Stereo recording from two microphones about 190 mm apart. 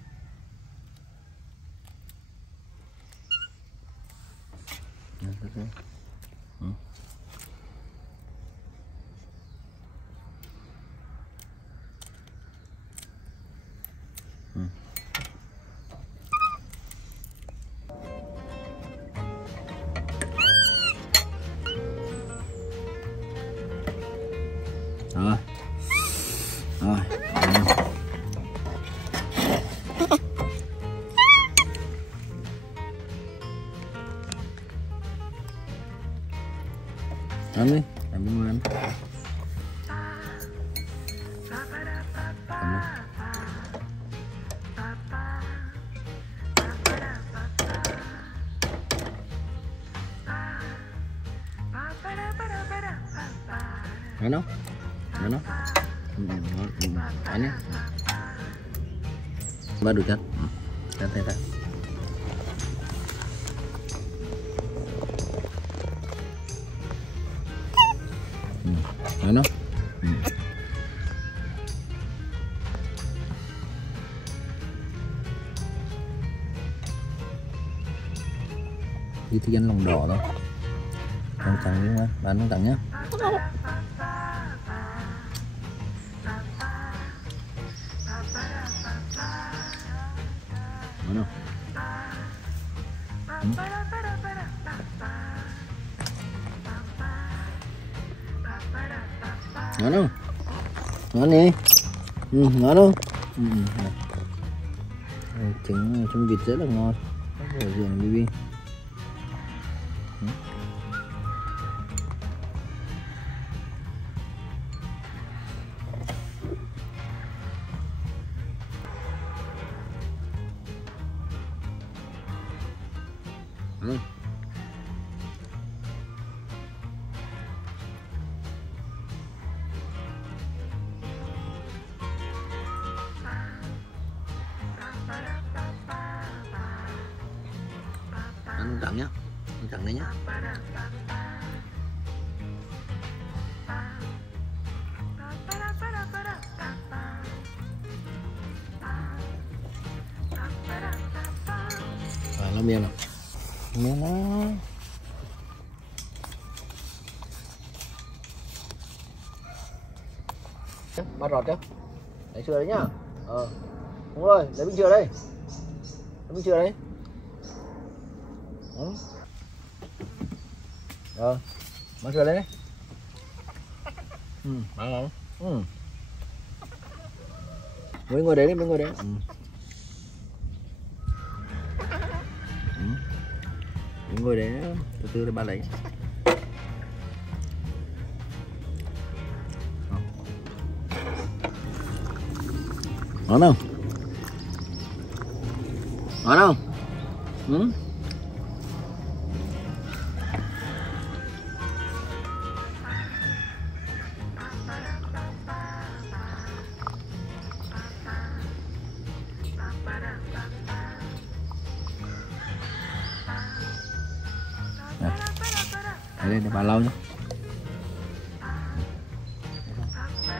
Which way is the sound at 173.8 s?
5° right (ahead or behind).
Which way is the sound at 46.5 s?
Centre (ahead or behind).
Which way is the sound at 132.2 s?
Centre (ahead or behind).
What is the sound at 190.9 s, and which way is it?
Mechanisms, 10° right (ahead or behind).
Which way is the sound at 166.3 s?
Centre (ahead or behind).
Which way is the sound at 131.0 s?
Centre (ahead or behind).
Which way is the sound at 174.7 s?
Centre (ahead or behind).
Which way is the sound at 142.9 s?
Centre (ahead or behind).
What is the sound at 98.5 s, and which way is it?
Music, centre (ahead or behind).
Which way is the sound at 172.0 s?
Centre (ahead or behind).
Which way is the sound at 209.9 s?
Centre (ahead or behind).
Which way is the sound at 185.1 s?
5° left (ahead or behind).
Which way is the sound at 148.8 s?
Centre (ahead or behind).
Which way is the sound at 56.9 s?
Centre (ahead or behind).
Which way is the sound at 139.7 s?
Centre (ahead or behind).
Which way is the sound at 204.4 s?
Centre (ahead or behind).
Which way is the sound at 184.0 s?
Centre (ahead or behind).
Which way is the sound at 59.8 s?
15° left (ahead or behind).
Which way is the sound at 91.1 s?
Centre (ahead or behind).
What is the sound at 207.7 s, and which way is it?
Music, centre (ahead or behind).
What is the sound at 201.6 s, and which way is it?
Music, centre (ahead or behind).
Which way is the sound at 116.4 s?
Centre (ahead or behind).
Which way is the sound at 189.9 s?
Centre (ahead or behind).